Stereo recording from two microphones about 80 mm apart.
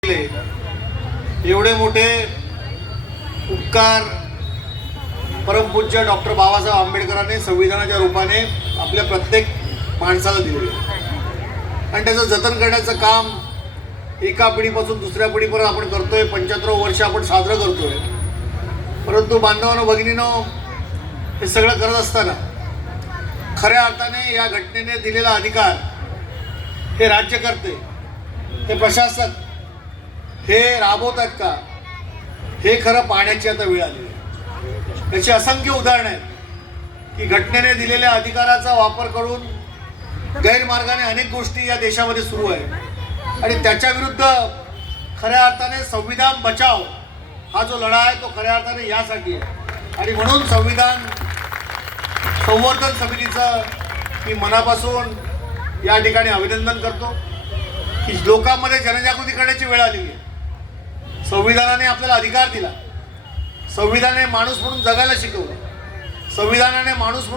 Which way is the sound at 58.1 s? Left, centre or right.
Right.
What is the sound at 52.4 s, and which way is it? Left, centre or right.
A man's voice, right.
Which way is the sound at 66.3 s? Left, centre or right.
Right.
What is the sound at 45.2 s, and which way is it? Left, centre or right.
A man's voice, right.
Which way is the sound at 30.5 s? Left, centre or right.
Right.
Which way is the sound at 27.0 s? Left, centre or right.
Centre.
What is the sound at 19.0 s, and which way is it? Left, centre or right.
A man's voice, right.